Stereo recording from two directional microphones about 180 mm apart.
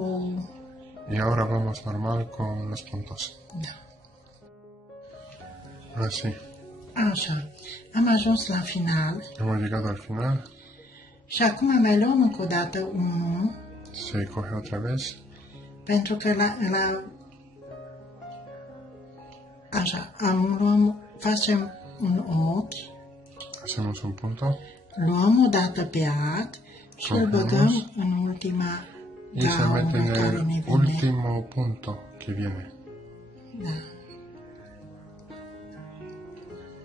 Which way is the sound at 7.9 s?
55° left (ahead or behind).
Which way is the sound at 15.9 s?
60° left (ahead or behind).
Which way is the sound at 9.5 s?
Centre (ahead or behind).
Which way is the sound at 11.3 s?
60° left (ahead or behind).